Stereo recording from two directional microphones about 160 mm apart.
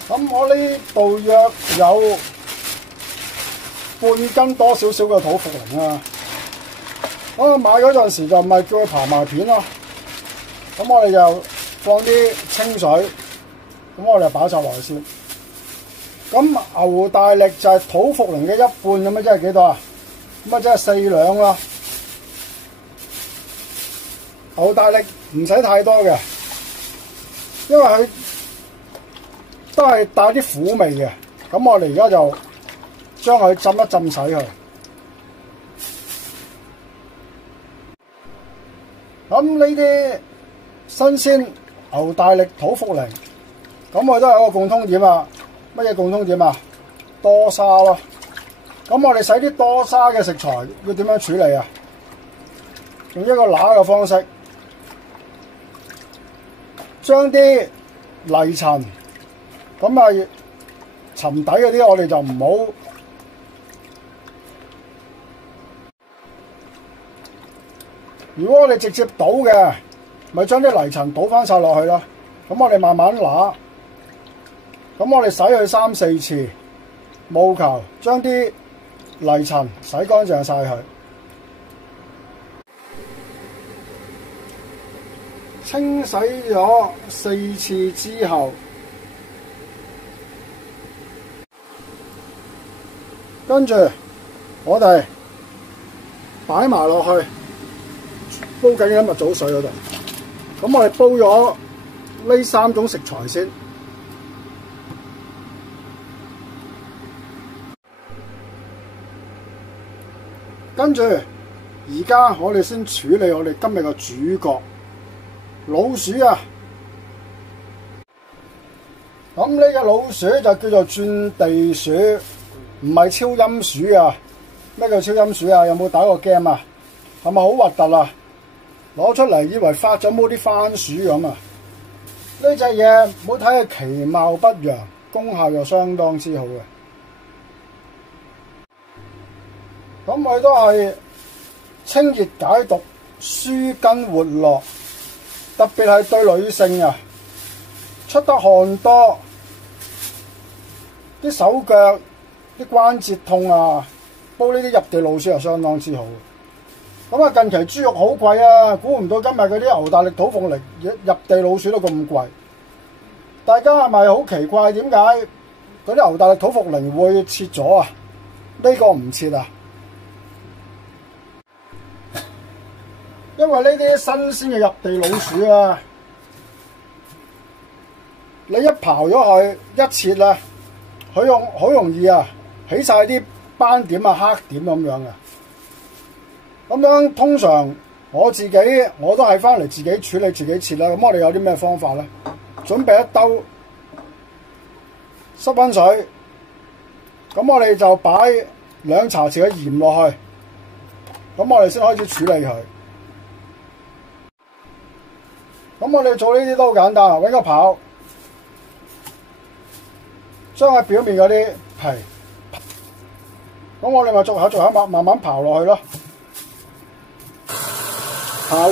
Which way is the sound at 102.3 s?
20° right (ahead or behind).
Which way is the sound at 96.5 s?
25° right (ahead or behind).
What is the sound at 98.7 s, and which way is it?
Speech, 20° right (ahead or behind).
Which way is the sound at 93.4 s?
10° right (ahead or behind).